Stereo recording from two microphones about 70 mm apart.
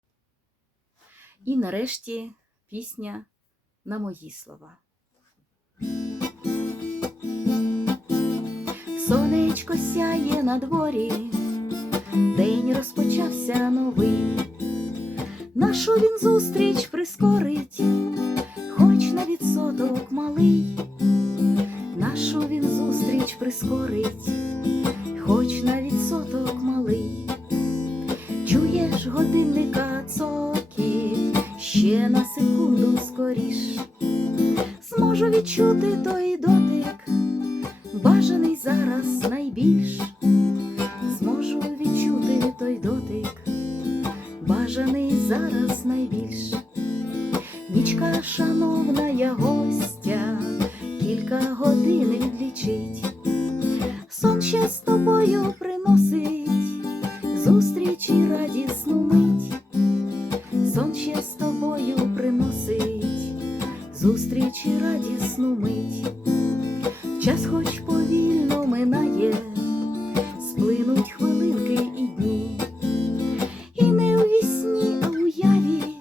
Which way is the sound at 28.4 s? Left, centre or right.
Right.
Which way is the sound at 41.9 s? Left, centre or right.
Right.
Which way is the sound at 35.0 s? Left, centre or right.
Centre.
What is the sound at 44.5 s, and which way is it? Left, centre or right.
Music, centre.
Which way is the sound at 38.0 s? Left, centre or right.
Centre.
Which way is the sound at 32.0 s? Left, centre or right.
Right.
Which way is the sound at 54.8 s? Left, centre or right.
Right.